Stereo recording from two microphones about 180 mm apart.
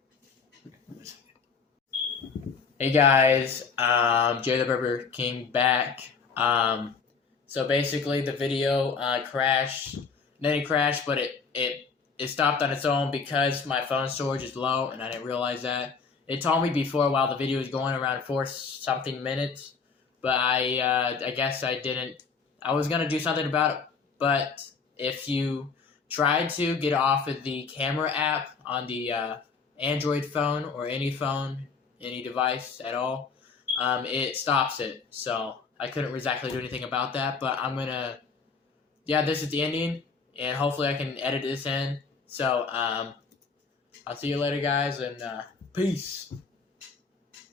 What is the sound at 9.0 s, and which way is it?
Mantra, 5° right (ahead or behind).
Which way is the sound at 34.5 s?
30° left (ahead or behind).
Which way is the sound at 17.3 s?
5° right (ahead or behind).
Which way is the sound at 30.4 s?
30° left (ahead or behind).